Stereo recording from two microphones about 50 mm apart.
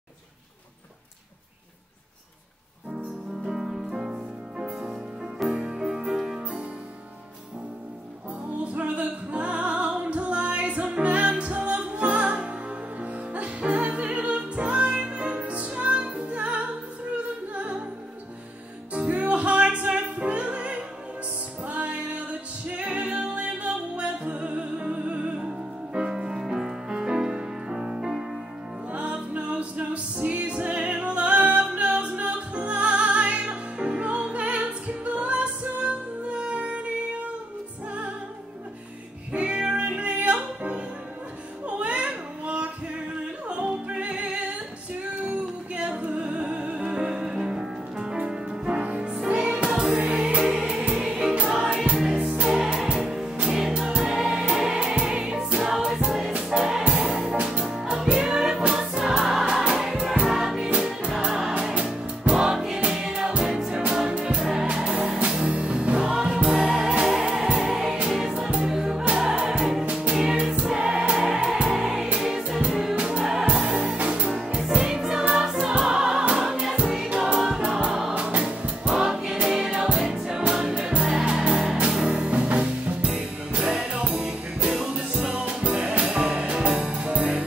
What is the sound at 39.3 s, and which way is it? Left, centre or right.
Music, right.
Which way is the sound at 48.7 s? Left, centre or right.
Right.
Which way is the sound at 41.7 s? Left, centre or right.
Right.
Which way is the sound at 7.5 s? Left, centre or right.
Centre.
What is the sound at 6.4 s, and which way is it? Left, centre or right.
Music, right.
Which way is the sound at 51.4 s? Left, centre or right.
Centre.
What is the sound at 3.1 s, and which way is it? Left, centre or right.
Music, centre.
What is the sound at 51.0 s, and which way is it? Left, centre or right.
Choir, centre.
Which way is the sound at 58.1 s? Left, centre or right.
Centre.